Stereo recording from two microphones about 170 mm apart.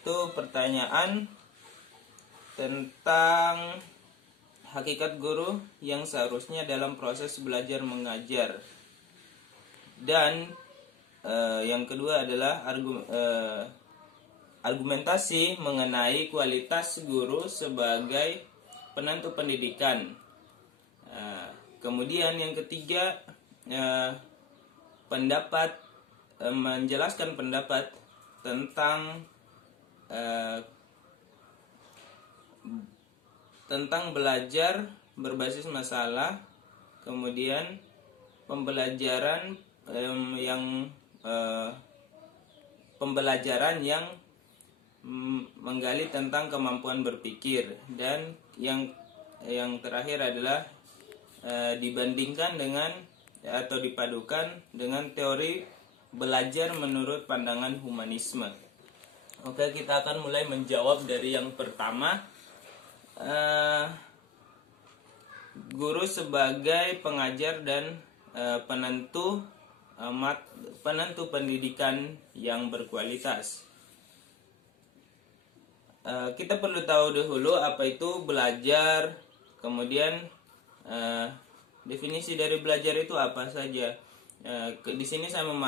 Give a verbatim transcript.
Itu pertanyaan tentang hakikat guru yang seharusnya dalam proses belajar mengajar. Dan eh, yang kedua adalah argum, eh, argumentasi mengenai kualitas guru sebagai penentu pendidikan. Eh, kemudian yang ketiga, eh, pendapat eh, menjelaskan pendapat tentang Uh, tentang belajar berbasis masalah, kemudian pembelajaran um, yang uh, pembelajaran yang um, menggali tentang kemampuan berpikir, dan yang yang terakhir adalah uh, dibandingkan dengan atau dipadukan dengan teori belajar menurut pandangan humanisme. Oke, kita akan mulai menjawab dari yang pertama, uh, guru sebagai pengajar dan uh, penentu uh, mat, penentu pendidikan yang berkualitas. Uh, kita perlu tahu dahulu apa itu belajar, kemudian uh, definisi dari belajar itu apa saja. Uh, di sini saya mem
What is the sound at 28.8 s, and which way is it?
Speech, 20° left (ahead or behind).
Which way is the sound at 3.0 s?
20° right (ahead or behind).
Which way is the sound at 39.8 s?
20° left (ahead or behind).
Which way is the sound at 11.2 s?
20° left (ahead or behind).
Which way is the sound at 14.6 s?
20° left (ahead or behind).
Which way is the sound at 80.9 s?
20° right (ahead or behind).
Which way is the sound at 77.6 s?
20° left (ahead or behind).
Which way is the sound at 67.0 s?
20° right (ahead or behind).